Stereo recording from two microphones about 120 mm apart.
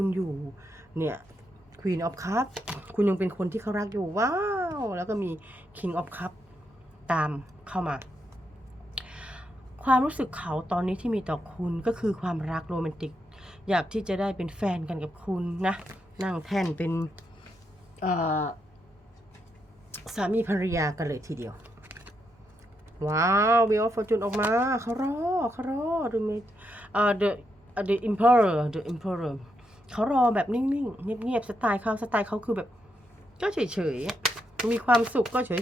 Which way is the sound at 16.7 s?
20° left (ahead or behind).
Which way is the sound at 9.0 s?
10° right (ahead or behind).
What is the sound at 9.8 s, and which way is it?
A woman's voice, 10° right (ahead or behind).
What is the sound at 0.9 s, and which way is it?
A woman's voice, 20° right (ahead or behind).